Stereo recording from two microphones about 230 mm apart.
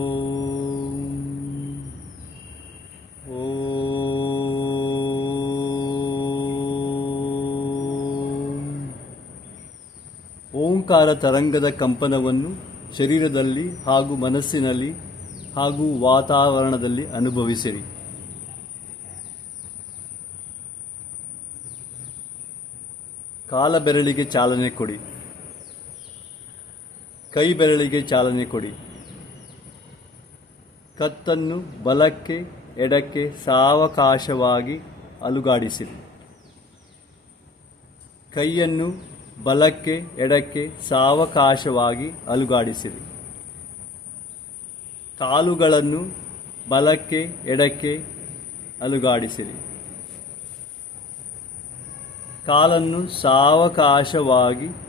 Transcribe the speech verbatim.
ಓಂಕಾರ ತರಂಗದ ಕಂಪನವನ್ನು ಶರೀರದಲ್ಲಿ ಹಾಗೂ ಮನಸ್ಸಿನಲ್ಲಿ ಹಾಗೂ ವಾತಾವರಣದಲ್ಲಿ ಅನುಭವಿಸಿರಿ. ಕಾಲ ಬೆರಳಿಗೆ ಚಾಲನೆ ಕೊಡಿ. ಕೈ ಬೆರಳಿಗೆ ಚಾಲನೆ ಕೊಡಿ. ಕತ್ತನ್ನು ಬಲಕ್ಕೆ ಎಡಕ್ಕೆ ಸಾವಕಾಶವಾಗಿ ಅಲುಗಾಡಿಸಿರಿ. ಕೈಯನ್ನು ಬಲಕ್ಕೆ ಎಡಕ್ಕೆ ಸಾವಕಾಶವಾಗಿ ಅಲುಗಾಡಿಸಿರಿ. ಕಾಲುಗಳನ್ನು ಬಲಕ್ಕೆ ಎಡಕ್ಕೆ ಅಲುಗಾಡಿಸಿರಿ. ಕಾಲನ್ನು ಸಾವಕಾಶವಾಗಿ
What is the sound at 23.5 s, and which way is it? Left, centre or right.
A man's voice, centre.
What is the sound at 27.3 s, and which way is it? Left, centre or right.
A man's voice, centre.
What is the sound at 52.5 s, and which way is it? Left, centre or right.
A man's voice, left.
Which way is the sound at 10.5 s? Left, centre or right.
Centre.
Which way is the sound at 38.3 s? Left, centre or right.
Centre.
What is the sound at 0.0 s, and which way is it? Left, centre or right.
Music, left.